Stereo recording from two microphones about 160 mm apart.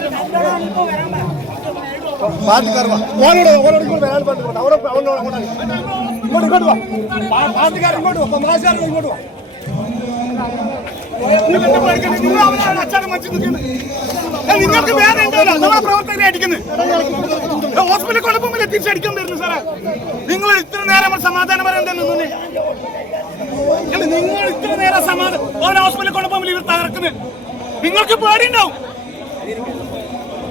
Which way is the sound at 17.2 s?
45° left (ahead or behind).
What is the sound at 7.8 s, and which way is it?
Speech, 60° left (ahead or behind).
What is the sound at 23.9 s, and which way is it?
Speech, 15° right (ahead or behind).